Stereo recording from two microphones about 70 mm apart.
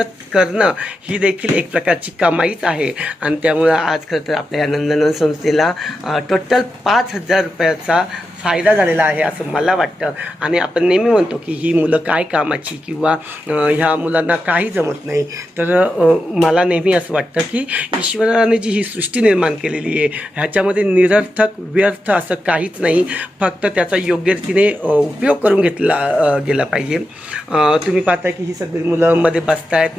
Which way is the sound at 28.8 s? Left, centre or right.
Right.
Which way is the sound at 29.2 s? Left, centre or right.
Centre.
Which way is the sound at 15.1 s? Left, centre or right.
Right.